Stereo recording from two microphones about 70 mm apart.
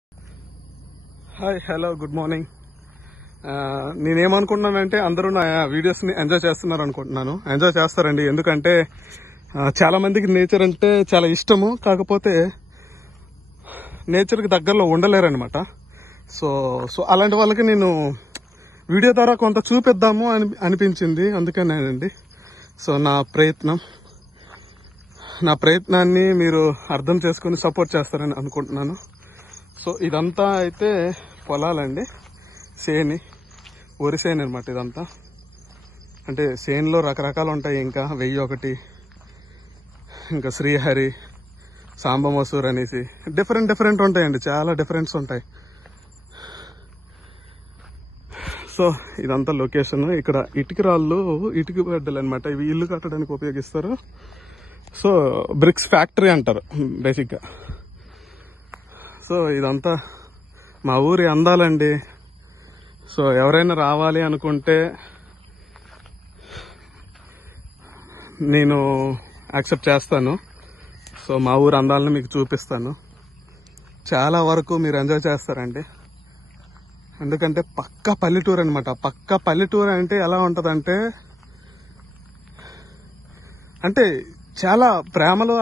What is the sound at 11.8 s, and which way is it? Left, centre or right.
A man's voice, right.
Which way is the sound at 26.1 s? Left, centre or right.
Right.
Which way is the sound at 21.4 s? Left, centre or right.
Right.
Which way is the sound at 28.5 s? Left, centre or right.
Right.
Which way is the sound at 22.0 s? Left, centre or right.
Right.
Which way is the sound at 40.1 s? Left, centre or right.
Right.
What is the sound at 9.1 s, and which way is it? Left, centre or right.
A man's voice, right.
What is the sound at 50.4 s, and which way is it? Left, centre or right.
A man's voice, right.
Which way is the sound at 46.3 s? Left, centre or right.
Right.